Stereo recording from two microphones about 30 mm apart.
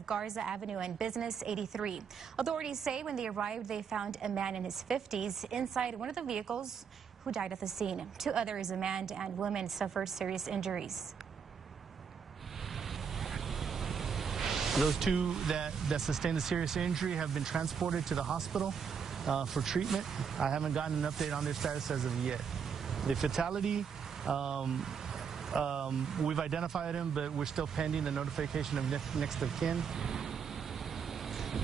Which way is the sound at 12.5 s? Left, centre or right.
Centre.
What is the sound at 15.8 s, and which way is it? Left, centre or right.
Speech, centre.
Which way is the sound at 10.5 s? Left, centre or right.
Right.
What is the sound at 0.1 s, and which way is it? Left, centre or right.
A woman's voice, right.